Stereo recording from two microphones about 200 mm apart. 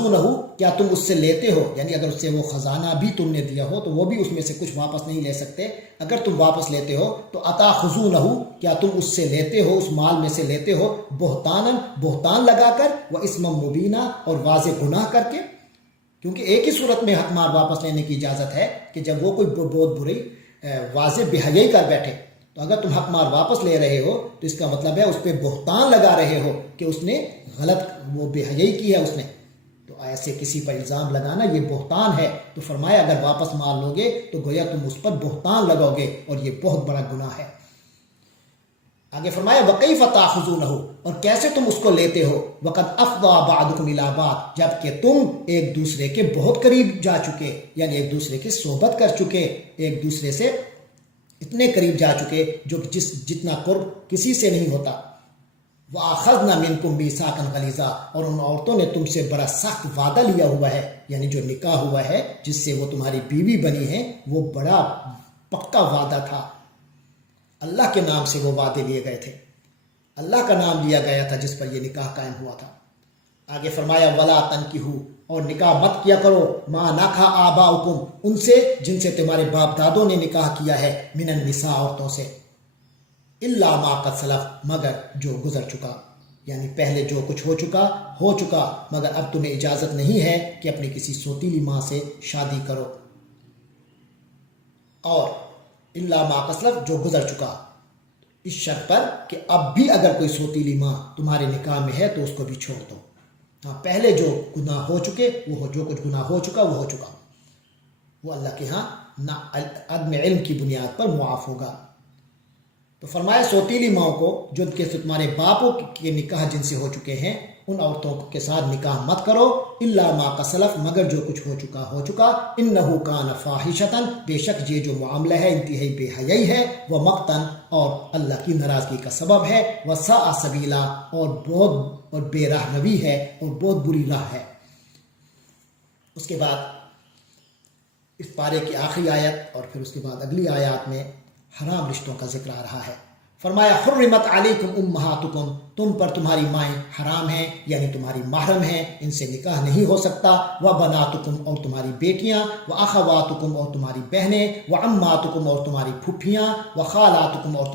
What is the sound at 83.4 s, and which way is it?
A man's voice, 55° left (ahead or behind).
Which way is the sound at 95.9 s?
55° left (ahead or behind).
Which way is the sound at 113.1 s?
55° left (ahead or behind).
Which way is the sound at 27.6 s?
55° left (ahead or behind).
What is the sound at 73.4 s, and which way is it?
A man's voice, 55° left (ahead or behind).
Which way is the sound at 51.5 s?
55° left (ahead or behind).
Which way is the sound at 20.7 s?
55° left (ahead or behind).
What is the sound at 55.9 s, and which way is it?
Speech, 55° left (ahead or behind).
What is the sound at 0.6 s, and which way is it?
Speech, 55° left (ahead or behind).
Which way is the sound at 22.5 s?
55° left (ahead or behind).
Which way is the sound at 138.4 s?
55° left (ahead or behind).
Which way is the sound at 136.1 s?
60° left (ahead or behind).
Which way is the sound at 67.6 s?
55° left (ahead or behind).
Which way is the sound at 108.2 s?
55° left (ahead or behind).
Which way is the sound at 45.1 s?
55° left (ahead or behind).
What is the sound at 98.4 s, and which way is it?
A man's voice, 55° left (ahead or behind).